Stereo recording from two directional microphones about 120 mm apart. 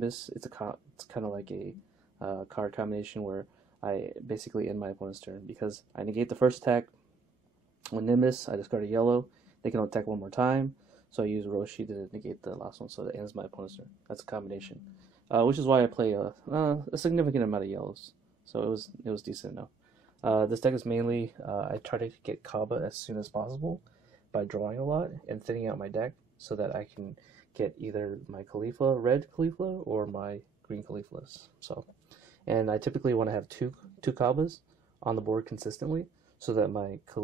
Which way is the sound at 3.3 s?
20° right (ahead or behind).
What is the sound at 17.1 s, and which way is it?
Speech, 20° right (ahead or behind).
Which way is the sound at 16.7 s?
30° right (ahead or behind).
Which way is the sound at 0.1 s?
10° right (ahead or behind).